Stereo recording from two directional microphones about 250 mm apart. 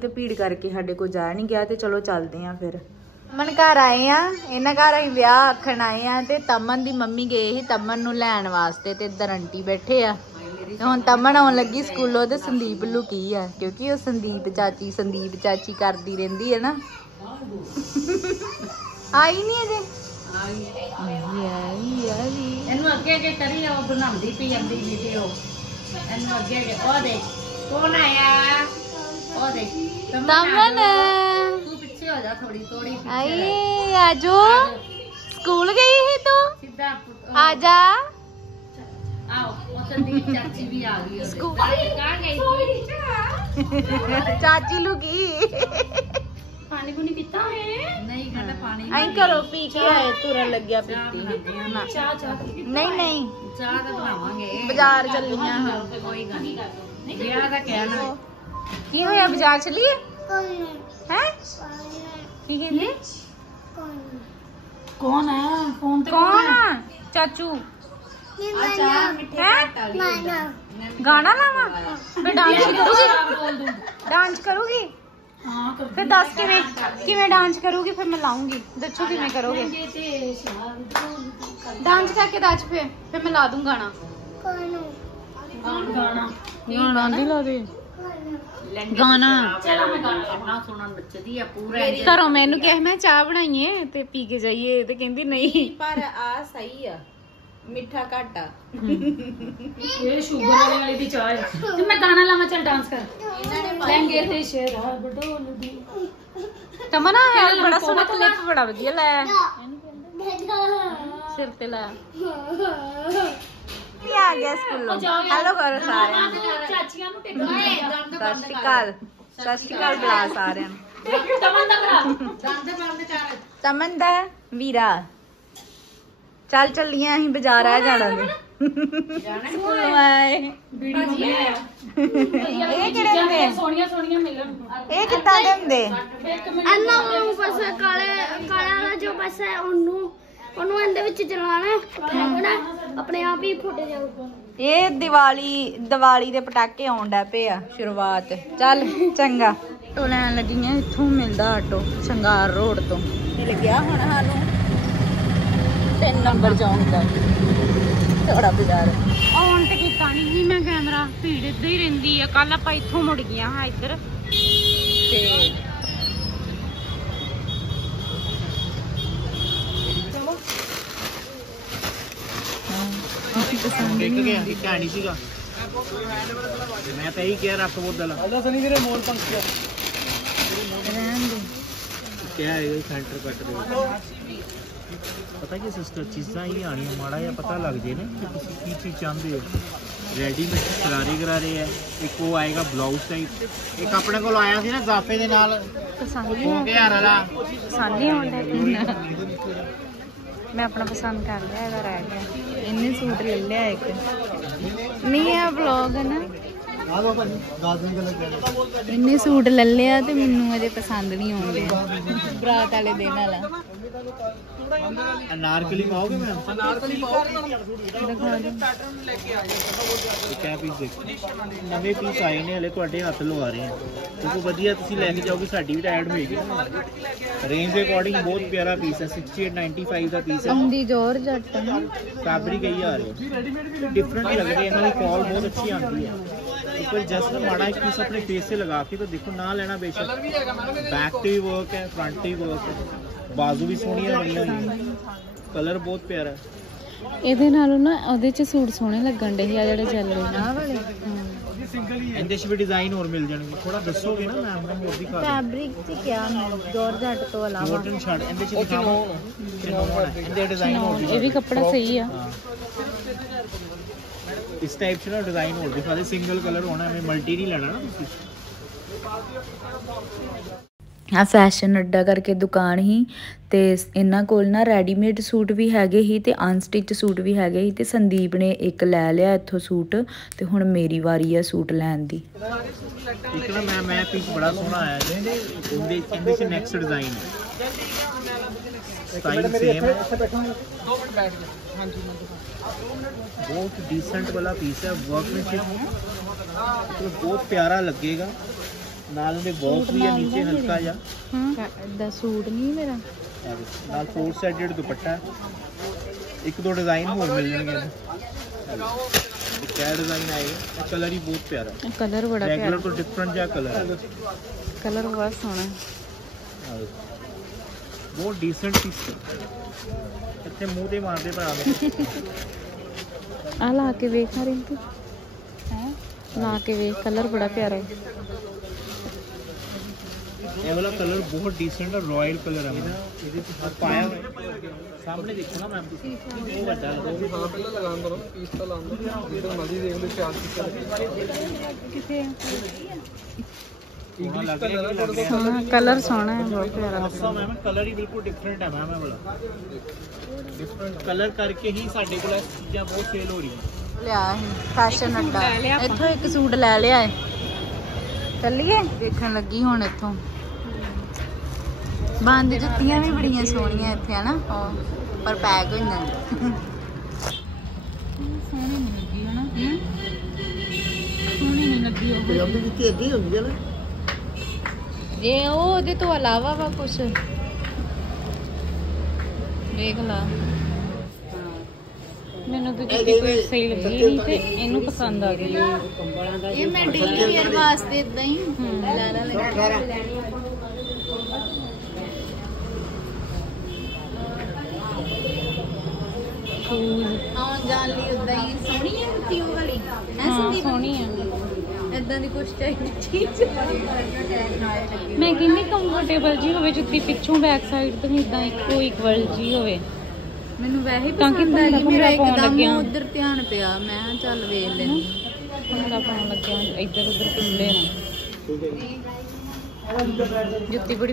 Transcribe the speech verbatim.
ਤੇ ਭੀੜ ਕਰਕੇ ਸਾਡੇ ਕੋਲ ਜਾ ਨਹੀਂ ਗਿਆ ਤੇ ਚਲੋ ਚੱਲਦੇ ਆ ਫਿਰ। ਤਮਨ घर आए आ, इन्हां घर असीं विआह आखण आए आ ते तमन दी मम्मी गए ही तमन नूं लैण वास्ते ते इधर आंटी बैठे आ ते हुण तमन आउण लगी स्कूलों ते संदीप लुकी आ क्योंकि ओह संदीप चाची संदीप चाची करदी रहिंदी है ना। आई नहीं अजे इहनूं अगे अगे करी ओह बनांदी पई आंदी वीडियो इहनूं अगे अगे ओह देख कौन आया ओह देख तमन हो जा थोड़ी थोड़ी आई आजो स्कूल गई है तो आजा आओ संदीप चाची भी आ गई स्कूल कहां गई चाची लुकी पानी पुनी पीता है नहीं घंटा पानी आई करो पी के आए तुरन लग गया पीती ना चाह चाह नहीं नहीं चाह तो बनावांगे बाजार चलियां कोई गल नहीं ब्याह दा कहना की होया बाजार चलिए हैं ये कौन है कौन कौन चाचू गाना लावा मैं डांस करूंगी डांस करूंगी फिर दस किवें किवें डांस करूंगी फिर मैं लाऊंगी दसो किवें करोगे डांस करके दस फिर फिर मैं ला दूं गाना गाना गाना नहीं ला दे गाना चलो मैं गाना सुनन बच्चे दी पूरा घरों मैनू कह मैं चाह बनाइए ते पी के जाइए ते कहंदी नहीं पर आ सही आ मिठा घट आ ये शुगर वाली वाली दी चाह है ते मैं गाना लावा चल डांस कर लहंगे ते शेरा बडोल दी तमना यार बड़ा सोहना क्लिप बड़ा वधिया लाया सिर ते लाया आ गया स्कूलों हेलो करो सारे चाचियां नु टेक सत श्री अकाल सत श्री अकाल बुला सारे तमन दा भरा दंद बंद कर तमन दा वीरा चल चलिए ਅਸੀਂ ਬਾਜ਼ਾਰ ਆ ਜਾਣਾ ਨੇ ਸਕੂਲੋਂ ਆਏ ਵੀਡੀਓ ਬਣਾਇਆ ਇਹ ਕਿਹੜੇ ਹੁੰਦੇ ਸੋਹਣੀਆਂ ਸੋਹਣੀਆਂ ਮਿਲਣ ਇਹ ਕਿੱਦਾਂ ਦੇ ਹੁੰਦੇ ਅੰਨਾ ਨੂੰ ਬਸ ਕਾਲੇ ਕਾਲਾ ਦਾ ਜੋ ਬਸ ਹੈ ਉਹਨੂੰ ਉਹਨੂੰ ਇਹਦੇ ਵਿੱਚ ਚਲਾਣਾ ਫੇਂਕਣਾ ਆਪਣੇ ਆਪ ਹੀ ਫੁੱਟ ਜਾਊਗਾ। ਇਹ ਦੀਵਾਲੀ ਦੀਵਾਲੀ ਦੇ ਪਟਾਕੇ ਆਉਣ ਡਾ ਪਏ ਆ ਸ਼ੁਰੂਆਤ ਚੱਲ ਚੰਗਾ ਆਟੋ ਲੈਣ ਲੱਗੀਆਂ ਇੱਥੋਂ ਮਿਲਦਾ ਆਟੋ ਸ਼ੰਗਾਰ ਰੋਡ ਤੋਂ ਮਿਲ ਗਿਆ ਹੁਣ ਸਾਨੂੰ ਤਿੰਨ ਨੰਬਰ ਜਾਉਂਦਾ ਥੋੜਾ ਬਾਜ਼ਾਰ ਆਉਣ ਤੇ ਕੀਤਾ ਨਹੀਂ ਸੀ ਮੈਂ ਕੈਮਰਾ ਭੀੜ ਇੱਦਾਂ ਹੀ ਰਹਿੰਦੀ ਆ ਕੱਲ ਆਪਾਂ ਇੱਥੋਂ ਮੁੜ ਗਈਆਂ ਹਾਂ ਇੱਧਰ ਤੇ कहानी सीगा मैं तो यही कह रहा आपको बहुत दला सनी मेरे मोर पंख क्या क्या है सेंटर कट दे पता कि सिस्टर चीज़ा ही आनी माड़ा या पता लग जाए ना कि तुम की चीज़ चाहते हो रेडीमेड शरारे करारे है एक वो आएगा ब्लाउज टाइप एक अपने को आया सी ना जाफे दे नाल हजार वाला मैं अपना पसंद कर लिया है रह गया इन्हें सूट ले लिया एक नहीं है व्लॉग है ना इन्हें सूट ले लिया तो मैनू अजे पसंद नहीं आउंदे बरात वाले दिन वाला अनारकली पाओगे मैम? अनारकली पैटर्न लेके आ जाओ। क्या पीस देखो, नवे पीस आए ने हले तुहाडे हत्थ लवा रहे हैं, तो वधिया तुसीं लैके जाओगे, साडी भी ऐड होएगी। रेंज के अकॉर्डिंग बहुत प्यारा पीस है, सिक्सटी एट नाइनटी फाइव का पीस है। दी जोर जट है, फैब्रिक यही आ रहा है, डिफरेंट लग रही है, इन्हां दी कॉल बहुत अच्छी आती है। ऊपर जस्ट माड़ा एक पीस अपने फेस से लगा के तो देखो, ना लेना बेशक। बैक पे भी वर्क है, फ्रंट पे भी वर्क है, बाजू भी सोहनी बनी हुई, कलर बहुत प्यारा है। ਇਹਦੇ ਨਾਲੋਂ ਨਾ ਉਹਦੇ ਚ ਸੂਟ ਸੋਹਣੇ ਲੱਗਣ ਡੇ ਆ ਜਿਹੜੇ ਚੱਲ ਰਹੇ ਆ ਵਾਲੇ। ਇਹਦੇ ਚ ਵੀ ਡਿਜ਼ਾਈਨ ਹੋਰ ਮਿਲ ਜਾਣਗੇ, ਥੋੜਾ ਦੱਸੋਗੇ ਨਾ ਮੈਮ ਨੂੰ ਹੋਰ ਦਿਖਾ। ਫੈਬਰਿਕ ਚ ਕੀ ਹੈ ਜੋਰਜਟ ਤੋਂ ਇਲਾਵਾ ਕਾਟਨ ਛੱਡ ਇਹਦੇ ਚ ਦਿਖਾਓ, ਇਹਦੇ ਡਿਜ਼ਾਈਨ ਹੋਰ ਵੀ, ਇਹ ਵੀ ਕੱਪੜਾ ਸਹੀ ਆ। इस टाइप से ना डिजाइन और दिखा दे, सिंगल कलर होना है, मल्टी नहीं लेना ना। आ फैशन अड्डा करके दुकान ही ते इन्हां कोल ना रेडीमेड सूट भी हैगे ही ते अनस्टिच सूट भी हैगे ही ते संदीप ने एक ले लिया इत्थों सूट ते हुण मेरी वारी है सूट लैन दी। एक ना मैं मैं पीस बड़ा सोहना आया जे, इहदे इहदे च नेक्स्ट डिजाइन है, स्टाइल सेम है। दो मिनट बैठ गए। हां जी बहुत डिसेंट वाला पीस है, वर्कमैनशिप तो बहुत प्यारा लगेगा। नाल में बॉक्स भी है नीचे हल्का जा, दा सूट नहीं मेरा नाल फोर साइडेड दुपट्टा है। एक दो डिजाइन और मिल जाएंगे, क्या डिजाइन आएगा, कलर ही बहुत प्यारा, कलर बड़ा प्यारा, रेगुलर तो डिफरेंट जा कलर है, कलर बहुत सोहना है, बहुत डिसेंट पीस। इतने मुंह ते मारदे भरा आ ला के वेख रही थी, ला के वेख, कलर बड़ा प्यारा है। ये वाला कलर बहुत डिसेंट और रॉयल कलर है, पाया सामने देखो ना मैम, वो बड़ा वो भी हां पहले लगा दो पीस तो ला दो, इधर मर्जी देख लो चार किथे इंग्लिश कलर। हां कलर सोहना है, बहुत प्यारा लगता है मैम, कलर ही बिल्कुल डिफरेंट है मैम, वाला डिफरेंट कलर करके ही साडे कोल चीज़ां बहुत सेल हो रही है। लिया है फैशन अड्डा, इत्थों एक सूट ले लिया है, चलिए देखण लगी हुण। इत्थों बंद जुत्तियां भी बड़ियां सोहणियां इत्थे है ना, पर पैक हो जांदी सोहनी नहीं लगी है ना, सोहनी नहीं लगी। ओ पंजाबी जुत्ती इदां ही हुंदी है ना, जे ओहदे तो अलावा वा कुछ देख ला। मैंने तो जुत्ती कोई सही लगी नहीं ते इनू पसंद आ गई। ये मैं डेली वेयर वास्ते इदां ही लाना लगी। शूज आउं जान ली उदां ही सोहनी है जुत्ती ओ वाली, ऐसी सोहनी है, इदां दी कुछ चाहिए चीज। मैं कहनी कंफर्टेबल जी होवे जुत्ती, पिछों बैक साइड तो इदां इको इक्वल जी होवे, मैनू वैसे पसंद आ गई। मेरा एकदम उधर ध्यान पिया, मैं चल वेख लेनी, भंगड़ा पाउण लग्या इधर उधर पिछले ना जुत्ती बड़ी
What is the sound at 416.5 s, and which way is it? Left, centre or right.
A woman's voice, centre.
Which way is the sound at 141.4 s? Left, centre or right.
Centre.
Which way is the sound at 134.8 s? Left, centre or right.
Centre.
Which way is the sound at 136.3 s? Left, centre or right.
Centre.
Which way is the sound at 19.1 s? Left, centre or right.
Centre.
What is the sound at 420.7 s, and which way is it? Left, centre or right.
A woman's voice, centre.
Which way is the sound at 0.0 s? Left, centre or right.
Centre.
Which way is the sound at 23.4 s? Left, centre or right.
Left.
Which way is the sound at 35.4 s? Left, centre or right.
Centre.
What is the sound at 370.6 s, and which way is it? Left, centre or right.
Music, left.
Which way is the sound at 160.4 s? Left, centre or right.
Centre.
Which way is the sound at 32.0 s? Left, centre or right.
Left.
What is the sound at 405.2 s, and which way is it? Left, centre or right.
A woman's voice, centre.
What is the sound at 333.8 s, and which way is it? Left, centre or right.
Speech, left.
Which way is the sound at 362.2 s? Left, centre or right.
Centre.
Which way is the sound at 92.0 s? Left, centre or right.
Left.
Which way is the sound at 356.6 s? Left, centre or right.
Centre.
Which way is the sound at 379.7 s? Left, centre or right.
Centre.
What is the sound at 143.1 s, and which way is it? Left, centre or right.
A woman's voice, centre.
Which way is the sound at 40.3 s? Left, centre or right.
Left.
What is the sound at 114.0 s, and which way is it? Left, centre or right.
A woman's voice, centre.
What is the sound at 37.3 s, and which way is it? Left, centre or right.
A child's voice, centre.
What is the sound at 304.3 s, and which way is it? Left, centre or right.
Speech, centre.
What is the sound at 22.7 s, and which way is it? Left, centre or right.
A woman's voice, left.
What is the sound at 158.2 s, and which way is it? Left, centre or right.
Speech, centre.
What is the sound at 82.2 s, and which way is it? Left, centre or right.
A woman's voice, centre.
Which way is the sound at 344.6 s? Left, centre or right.
Centre.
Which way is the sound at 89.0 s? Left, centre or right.
Left.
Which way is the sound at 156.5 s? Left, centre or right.
Centre.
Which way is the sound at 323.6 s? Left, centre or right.
Centre.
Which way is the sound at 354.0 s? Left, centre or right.
Centre.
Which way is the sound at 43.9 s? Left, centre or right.
Centre.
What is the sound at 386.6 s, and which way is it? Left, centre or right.
A woman's voice, centre.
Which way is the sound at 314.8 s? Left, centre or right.
Centre.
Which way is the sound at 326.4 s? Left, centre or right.
Centre.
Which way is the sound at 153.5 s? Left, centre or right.
Left.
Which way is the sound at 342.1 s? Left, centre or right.
Left.